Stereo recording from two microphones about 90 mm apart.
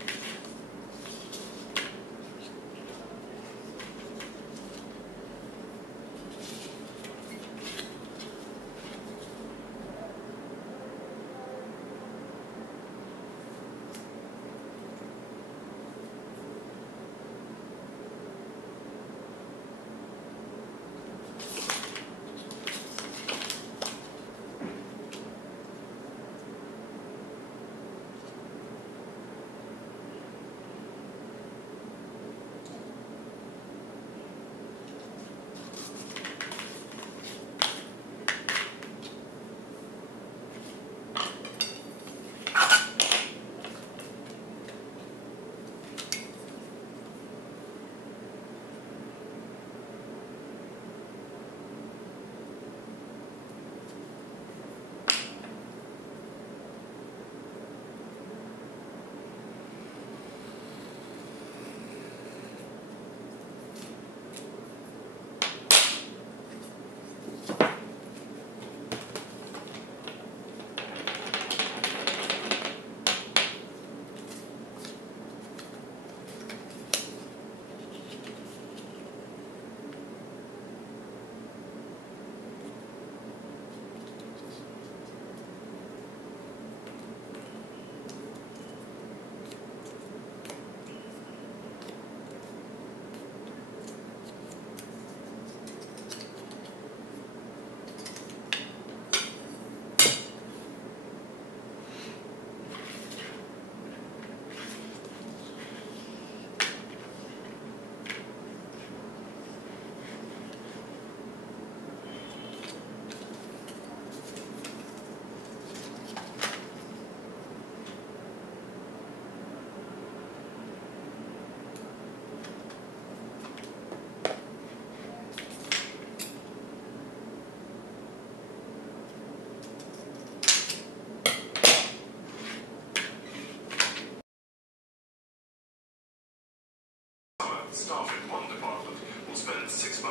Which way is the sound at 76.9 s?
5° right (ahead or behind).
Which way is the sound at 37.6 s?
20° left (ahead or behind).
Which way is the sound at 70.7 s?
25° right (ahead or behind).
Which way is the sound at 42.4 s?
20° right (ahead or behind).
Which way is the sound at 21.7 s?
20° left (ahead or behind).